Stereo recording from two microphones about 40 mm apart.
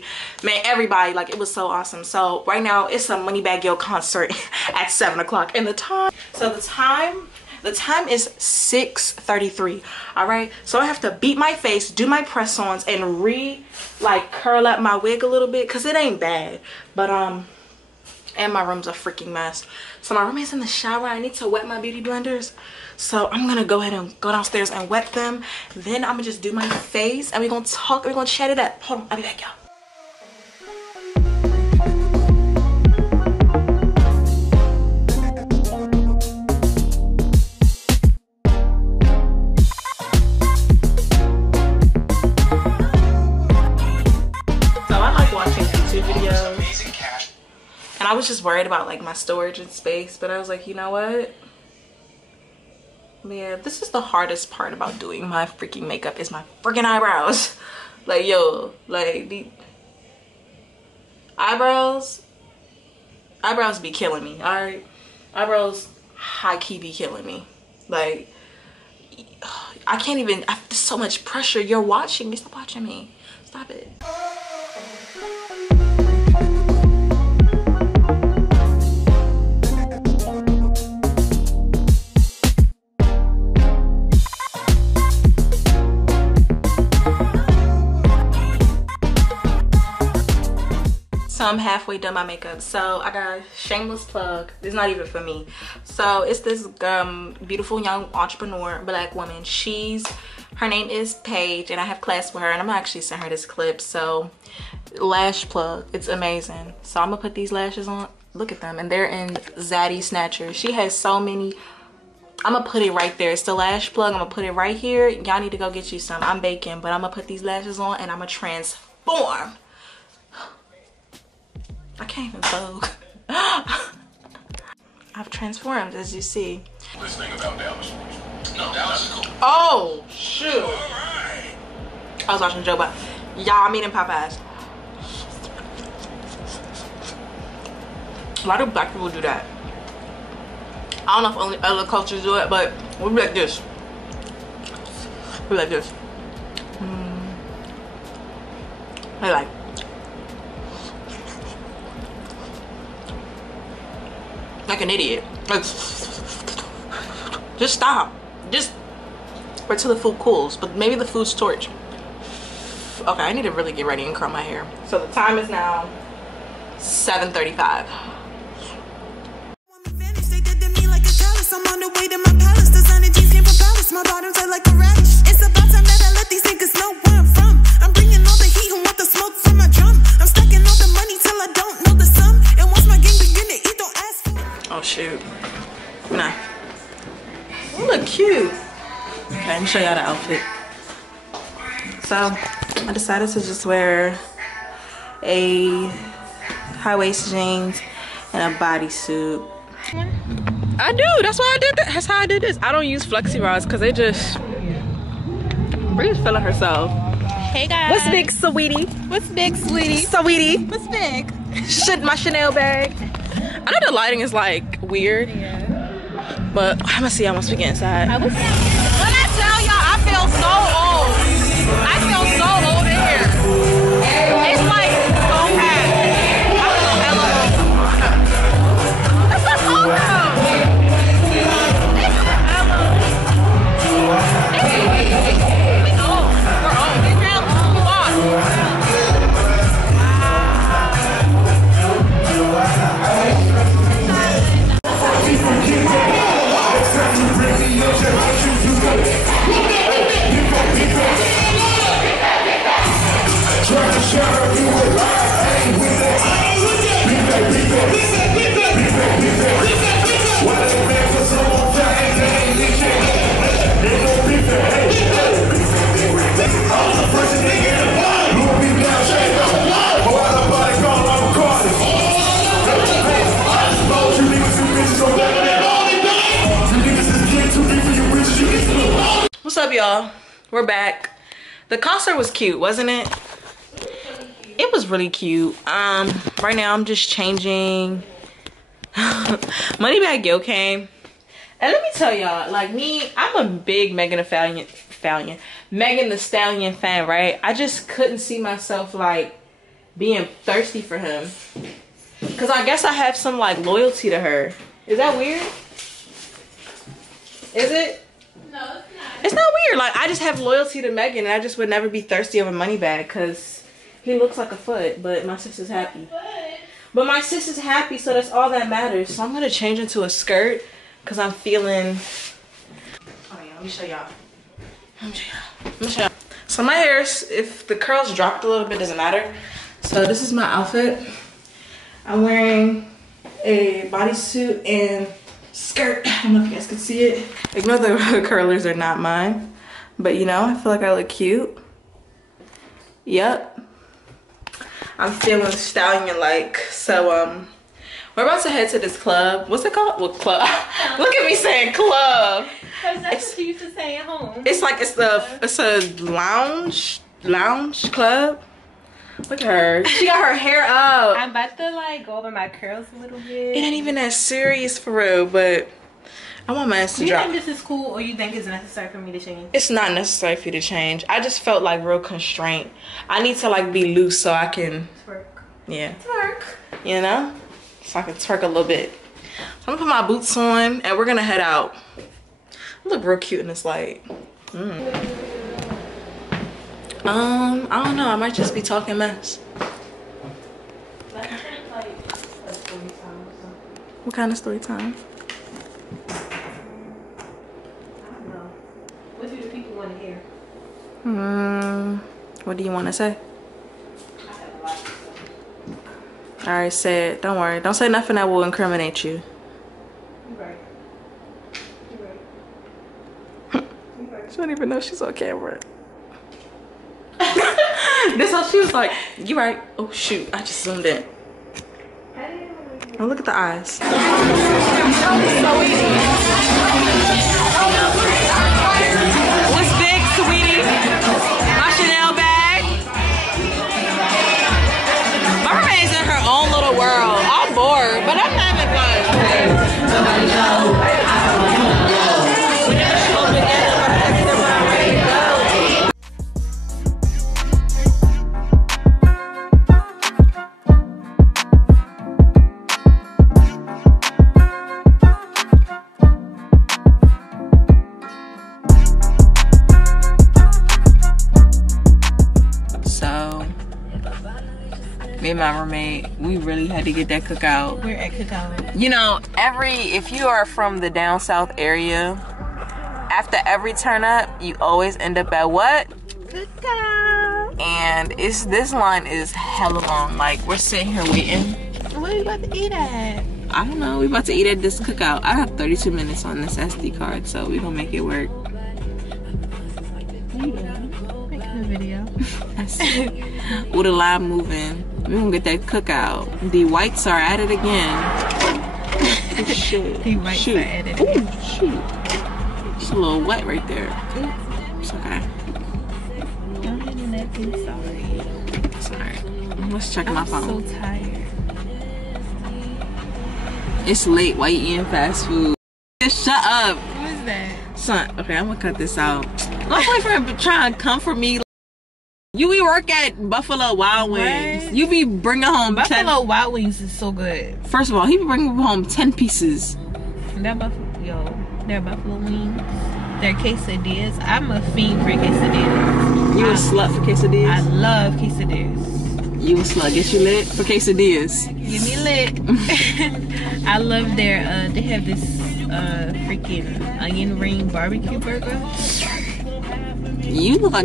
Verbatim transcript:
Man, everybody, like, it was so awesome. So right now it's a Moneybagg Yo concert at seven o'clock, and the time so the time the time is six thirty-three. All right, so I have to beat my face, do my press-ons, and re like curl up my wig a little bit because it ain't bad, but um and my room's a freaking mess. So my roommate's in the shower. I need to wet my beauty blenders, so I'm gonna go ahead and go downstairs and wet them. Then I'm gonna just do my face and we're gonna talk, we're gonna chat it up. Hold on, I'll be back, y'all. And I was just worried about like my storage and space, but I was like, you know what? Man, this is the hardest part about doing my freaking makeup is my freaking eyebrows. Like, yo, like the eyebrows, eyebrows be killing me. All right, eyebrows high key be killing me. Like, I can't even. I, there's so much pressure. You're watching me. Stop watching me. Stop it. So I'm halfway done my makeup. So I got a shameless plug. It's not even for me. So it's this um, beautiful young entrepreneur, black woman. She's, her name is Paige, and I have class with her, and I'm gonna actually send her this clip. So lash plug, it's amazing. So I'm gonna put these lashes on. Look at them, and they're in Zaddy Snatcher. She has so many. I'm gonna put it right there. It's the lash plug. I'm gonna put it right here. Y'all need to go get you some. I'm baking, but I'm gonna put these lashes on and I'm gonna transform. I can't even vogue. I've transformed, as you see. This thing about Dallas. No, Dallas is cool. Oh, shoot. All right. I was watching Joe Biden. Y'all, I'm eating Popeyes. Why do black people do that? I don't know if only other cultures do it, but we be like this. We be like this. Mm. They like. Like an idiot. Like, just stop. Just wait till the food cools. But maybe the food's torch. Okay, I need to really get ready and curl my hair. So the time is now seven thirty-five. I'm on the way to my palace. Designer jeans came from Paris. My bottoms are like a radish. It's about time that I let these niggas know where I'm from. I'm bringing all the heat and want the smoke from my drum. I'm stacking all the money till I don't know the sum. And once my gang begin to eat, don't ask for me. Oh shoot. Nah. You look cute. Okay, let me show y'all the outfit. So I decided to just wear a high-waist jeans and a bodysuit. I do. That's why I did that. That's how I did this. I don't use flexi rods because they just. Bria's feeling herself. Hey guys. What's big, sweetie? What's big, sweetie? Sweetie. What's big? Shit, my Chanel bag. I know the lighting is like weird. Yeah. But I'm gonna see how once we get inside. I was. When I tell y'all, I feel so old. I feel so old in here. It's like so packed. That's so cold though. What's up, y'all? We're back. The concert was cute, wasn't it? It was really cute. Um, right now I'm just changing. Moneybagg Yo came And let me tell y'all, like me, I'm a big Megan Thee Stallion, Stallion, Megan Thee Stallion fan, right? I just couldn't see myself like being thirsty for him. Cause I guess I have some like loyalty to her. Is that weird? Is it? No, it's not. It's not weird. Like I just have loyalty to Megan, and I just would never be thirsty over Moneybagg cause he looks like a foot, but my sister's happy. But my sister's happy, so that's all that matters. So I'm gonna change into a skirt cause I'm feeling. Oh yeah, let me show y'all. Let me show y'all. Let me show y'all. So my hair, if the curls dropped a little bit, doesn't matter. So this is my outfit. I'm wearing a bodysuit and skirt. I don't know if you guys can see it. Ignore the curlers, are not mine. But you know, I feel like I look cute. Yep. I'm feeling stallion-like. So um, we're about to head to this club. What's it called? Well, club. Look at me saying club. Cause that's it's, what you used to say at home. It's like it's a it's a lounge lounge club. Look at her. She got her hair up. I'm about to like go over my curls a little bit. It ain't even that serious for real, but I want my ass to drop. Do you think this is cool, or you think it's necessary for me to change? It's not necessary for you to change. I just felt like real constraint. I need to like be loose so I can twerk. Yeah. Twerk. You know? So I can twerk a little bit. So I'm gonna put my boots on and we're gonna head out. I look real cute in this light. Mm. Um, I don't know. I might just be talking mess. What kind of story time? I don't know. What do the people want to hear? Hmm. What do you want to say? I have a lot to say. Alright, say it. Don't worry. Don't say nothing that will incriminate you. You're right. You're right. You're right. She don't even know she's on camera. This how she was like, you right. Oh shoot, I just zoomed in. Oh, look at the eyes. So easy. What's big, sweetie? My Chanel bag. My remain's in her own little world. I'm bored, but I'm having fun. Me and my roommate, we really had to get that cookout. We're at cookout. You know, every if you are from the down south area, after every turn up, you always end up at what? Cookout. And it's this line is hella long. Like we're sitting here waiting. What are we about to eat at? I don't know. We about to eat at this cookout. I have thirty-two minutes on this S D card, so we gonna make it work. What are you doing? Making a video. With a live moving. We gonna get that cookout. The whites are at it again. Oh, shit. The whites shoot. are at it again. Ooh, shoot. It's a little wet right there. Oops. It's okay. I'm nothing sorry. It's alright. Let's check I'm my phone. I'm so tired. It's late. Why you eating fast food? Just shut up. What is that? Son, okay, I'm gonna cut this out. My boyfriend trying to comfort me. You be work at Buffalo Wild Wings. What? You be bringing home Buffalo ten... Wild Wings is so good. First of all, he be bringing home ten pieces. That Buffalo, yo, their Buffalo wings, their quesadillas. I'm a fiend for quesadillas. You I, a slut for quesadillas? I love quesadillas. You a slut? Get you lit for quesadillas? Get me lit. I love their. Uh, they have this uh, freaking onion ring barbecue burger. You look like.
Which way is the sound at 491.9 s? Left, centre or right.
Centre.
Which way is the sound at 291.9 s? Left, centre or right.
Centre.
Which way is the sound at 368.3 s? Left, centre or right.
Centre.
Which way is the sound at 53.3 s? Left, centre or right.
Centre.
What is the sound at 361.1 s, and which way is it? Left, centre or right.
A woman's voice, centre.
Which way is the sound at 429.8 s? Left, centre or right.
Right.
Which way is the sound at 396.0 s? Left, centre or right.
Centre.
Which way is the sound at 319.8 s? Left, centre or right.
Centre.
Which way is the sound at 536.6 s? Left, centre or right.
Centre.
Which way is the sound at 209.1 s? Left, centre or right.
Left.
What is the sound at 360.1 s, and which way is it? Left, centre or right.
A woman's voice, left.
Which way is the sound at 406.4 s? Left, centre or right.
Centre.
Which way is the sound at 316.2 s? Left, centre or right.
Centre.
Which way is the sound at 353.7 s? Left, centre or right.
Centre.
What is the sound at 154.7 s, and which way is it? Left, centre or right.
Rub, centre.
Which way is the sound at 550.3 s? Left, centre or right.
Centre.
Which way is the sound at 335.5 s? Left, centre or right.
Centre.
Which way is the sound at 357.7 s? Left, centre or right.
Left.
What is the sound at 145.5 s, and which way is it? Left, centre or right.
Speech, centre.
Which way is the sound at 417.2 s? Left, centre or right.
Centre.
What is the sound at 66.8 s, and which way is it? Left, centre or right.
A woman's voice, centre.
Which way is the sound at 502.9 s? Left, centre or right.
Centre.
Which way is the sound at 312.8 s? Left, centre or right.
Centre.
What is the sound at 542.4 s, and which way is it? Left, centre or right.
A woman's voice, centre.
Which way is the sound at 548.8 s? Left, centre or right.
Right.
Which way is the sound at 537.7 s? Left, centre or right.
Centre.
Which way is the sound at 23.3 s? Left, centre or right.
Right.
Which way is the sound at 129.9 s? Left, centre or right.
Centre.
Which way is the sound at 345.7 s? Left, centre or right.
Centre.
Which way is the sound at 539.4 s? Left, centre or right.
Centre.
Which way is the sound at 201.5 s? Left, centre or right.
Centre.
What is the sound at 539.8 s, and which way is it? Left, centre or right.
A woman's voice, centre.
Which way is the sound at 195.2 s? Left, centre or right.
Centre.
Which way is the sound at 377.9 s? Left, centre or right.
Right.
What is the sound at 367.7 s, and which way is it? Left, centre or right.
Speech, centre.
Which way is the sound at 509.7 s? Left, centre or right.
Centre.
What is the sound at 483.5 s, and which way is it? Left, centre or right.
Speech, centre.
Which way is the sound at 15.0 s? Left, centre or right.
Centre.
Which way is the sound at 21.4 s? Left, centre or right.
Left.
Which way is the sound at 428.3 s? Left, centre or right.
Centre.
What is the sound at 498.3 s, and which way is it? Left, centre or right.
Mechanisms, centre.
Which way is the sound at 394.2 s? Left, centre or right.
Centre.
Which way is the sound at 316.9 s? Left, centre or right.
Centre.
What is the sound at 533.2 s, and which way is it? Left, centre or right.
Speech, centre.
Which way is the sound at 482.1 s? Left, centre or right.
Right.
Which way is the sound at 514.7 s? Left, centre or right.
Centre.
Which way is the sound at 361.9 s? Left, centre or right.
Centre.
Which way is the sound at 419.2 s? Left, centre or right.
Centre.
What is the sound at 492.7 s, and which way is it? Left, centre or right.
A woman's voice, centre.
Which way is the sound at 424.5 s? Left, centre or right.
Centre.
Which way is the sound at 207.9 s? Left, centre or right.
Left.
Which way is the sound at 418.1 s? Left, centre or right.
Left.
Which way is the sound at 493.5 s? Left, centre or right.
Centre.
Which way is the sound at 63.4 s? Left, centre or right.
Centre.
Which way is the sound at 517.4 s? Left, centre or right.
Centre.